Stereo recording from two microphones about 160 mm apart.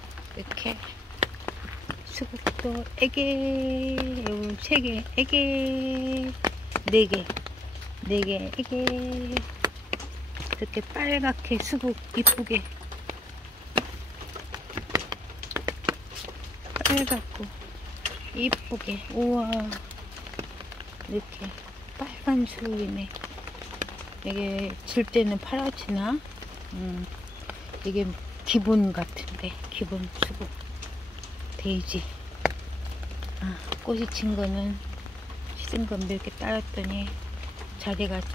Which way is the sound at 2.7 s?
10° right (ahead or behind).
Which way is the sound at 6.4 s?
25° right (ahead or behind).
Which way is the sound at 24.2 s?
5° right (ahead or behind).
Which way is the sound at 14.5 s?
25° right (ahead or behind).